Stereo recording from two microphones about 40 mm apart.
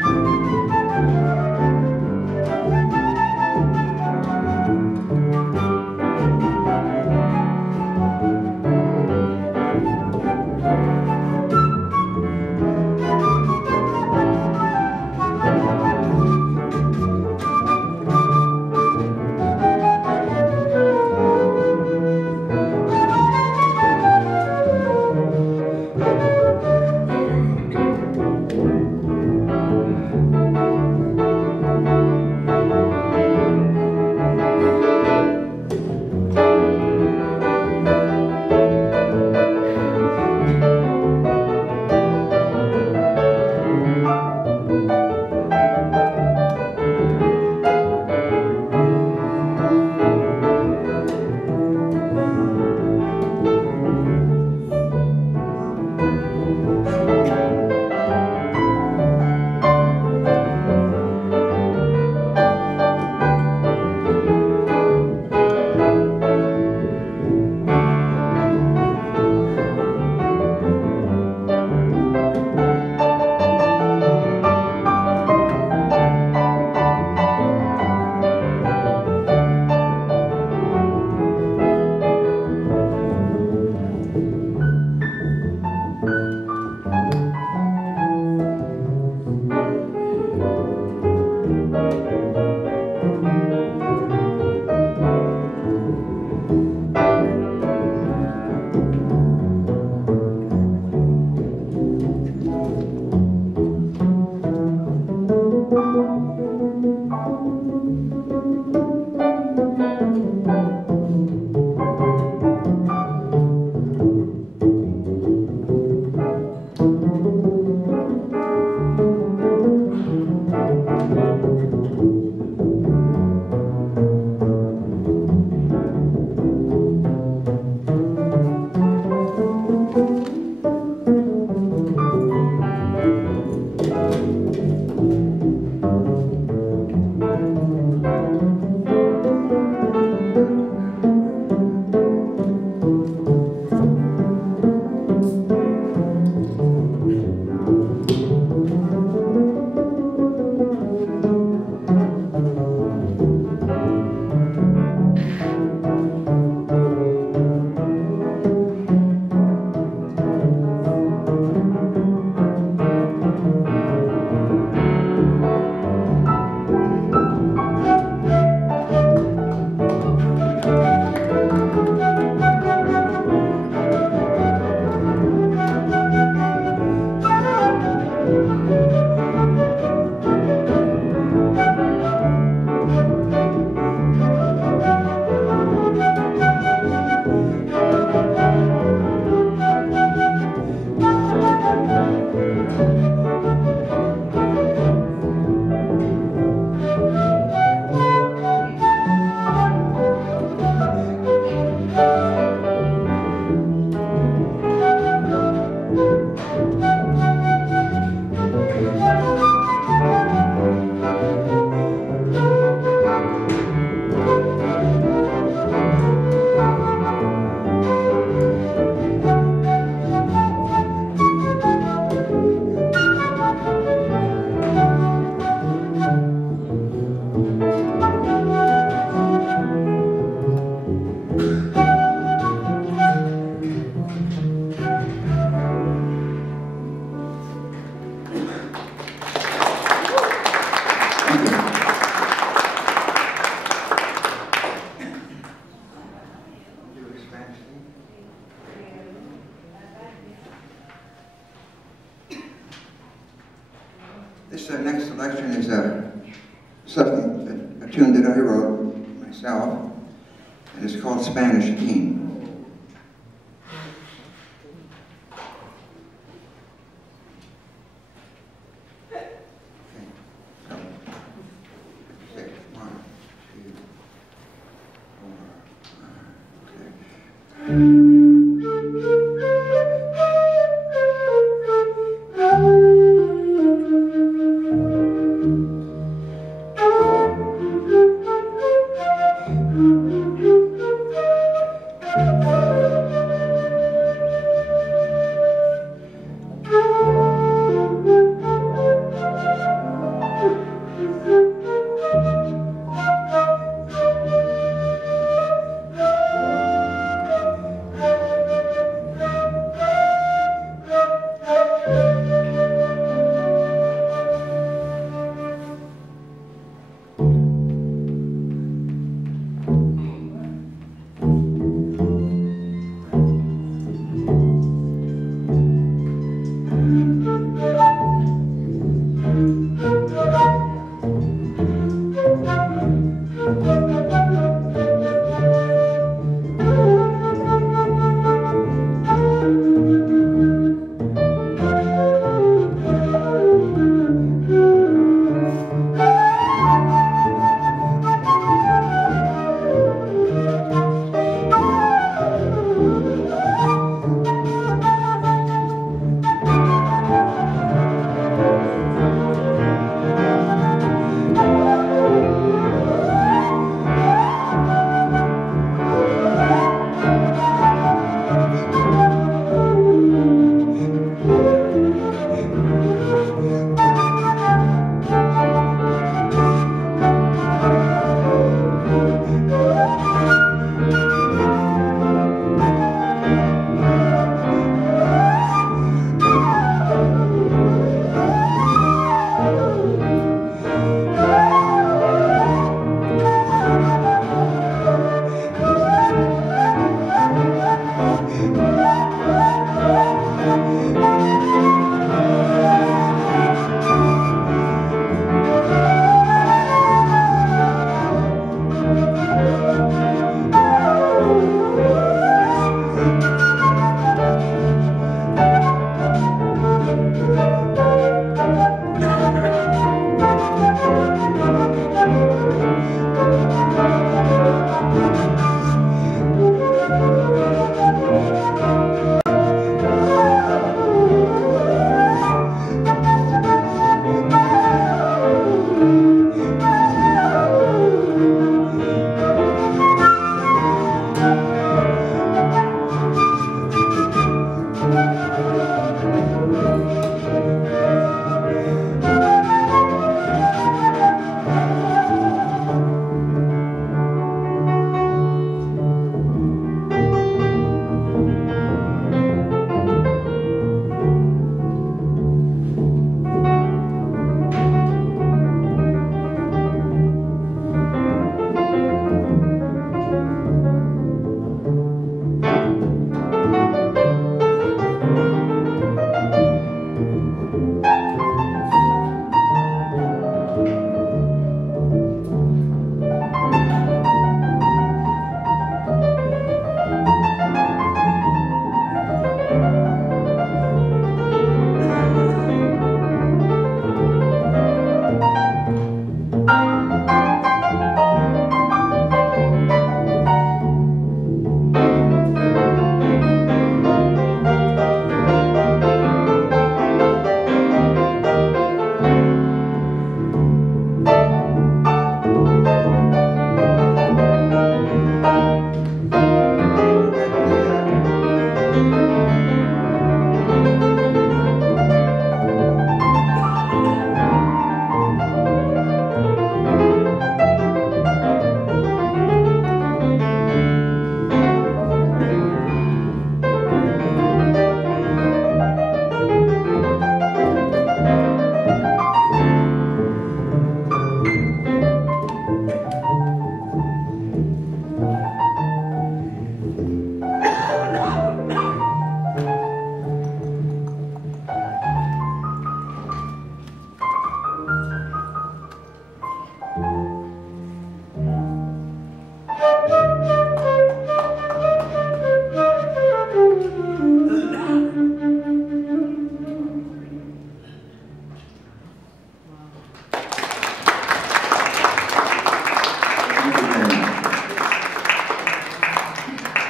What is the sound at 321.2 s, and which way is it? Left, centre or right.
Bowed string instrument, centre.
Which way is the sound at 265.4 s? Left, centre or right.
Left.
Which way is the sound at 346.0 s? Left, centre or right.
Centre.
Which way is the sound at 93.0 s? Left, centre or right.
Centre.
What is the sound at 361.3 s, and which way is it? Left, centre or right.
Flute, centre.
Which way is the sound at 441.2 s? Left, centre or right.
Centre.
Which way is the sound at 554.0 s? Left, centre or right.
Centre.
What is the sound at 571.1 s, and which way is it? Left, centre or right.
Applause, right.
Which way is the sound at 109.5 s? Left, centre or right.
Centre.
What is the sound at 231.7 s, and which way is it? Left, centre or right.
Flute, centre.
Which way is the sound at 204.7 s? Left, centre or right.
Centre.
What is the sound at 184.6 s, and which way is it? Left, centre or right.
Music, centre.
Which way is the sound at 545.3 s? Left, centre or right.
Centre.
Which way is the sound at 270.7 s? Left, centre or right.
Right.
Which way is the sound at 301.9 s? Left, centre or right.
Centre.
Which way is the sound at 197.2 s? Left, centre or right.
Centre.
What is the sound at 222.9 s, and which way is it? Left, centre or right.
Flute, centre.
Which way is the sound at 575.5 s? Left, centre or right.
Left.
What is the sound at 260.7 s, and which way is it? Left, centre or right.
A man's voice, centre.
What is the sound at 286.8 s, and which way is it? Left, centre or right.
Flute, centre.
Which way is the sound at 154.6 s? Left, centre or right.
Centre.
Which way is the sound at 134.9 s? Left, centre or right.
Centre.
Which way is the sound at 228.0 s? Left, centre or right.
Centre.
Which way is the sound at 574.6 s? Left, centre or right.
Right.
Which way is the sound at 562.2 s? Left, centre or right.
Centre.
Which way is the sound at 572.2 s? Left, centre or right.
Right.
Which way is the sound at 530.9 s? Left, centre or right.
Centre.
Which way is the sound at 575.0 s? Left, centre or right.
Right.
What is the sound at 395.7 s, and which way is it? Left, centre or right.
Flute, centre.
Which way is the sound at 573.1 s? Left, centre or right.
Right.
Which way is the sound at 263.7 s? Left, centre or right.
Left.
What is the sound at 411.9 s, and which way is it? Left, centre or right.
Music, centre.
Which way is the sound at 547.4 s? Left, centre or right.
Right.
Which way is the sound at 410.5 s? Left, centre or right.
Centre.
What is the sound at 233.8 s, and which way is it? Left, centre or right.
Music, centre.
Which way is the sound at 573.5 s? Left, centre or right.
Right.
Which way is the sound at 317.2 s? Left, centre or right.
Centre.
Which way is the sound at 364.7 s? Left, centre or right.
Centre.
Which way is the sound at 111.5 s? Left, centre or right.
Centre.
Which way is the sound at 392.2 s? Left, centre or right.
Centre.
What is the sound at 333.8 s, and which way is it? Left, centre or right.
Flute, centre.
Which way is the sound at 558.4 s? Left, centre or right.
Centre.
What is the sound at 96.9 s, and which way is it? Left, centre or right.
Music, centre.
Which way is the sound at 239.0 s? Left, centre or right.
Right.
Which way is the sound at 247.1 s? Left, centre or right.
Centre.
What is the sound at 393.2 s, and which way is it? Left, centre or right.
Flute, centre.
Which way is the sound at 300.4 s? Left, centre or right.
Centre.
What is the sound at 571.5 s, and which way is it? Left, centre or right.
Applause, right.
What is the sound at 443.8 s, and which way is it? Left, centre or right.
Flute, centre.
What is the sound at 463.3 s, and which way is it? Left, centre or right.
Music, centre.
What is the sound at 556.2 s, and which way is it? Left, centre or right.
Music, left.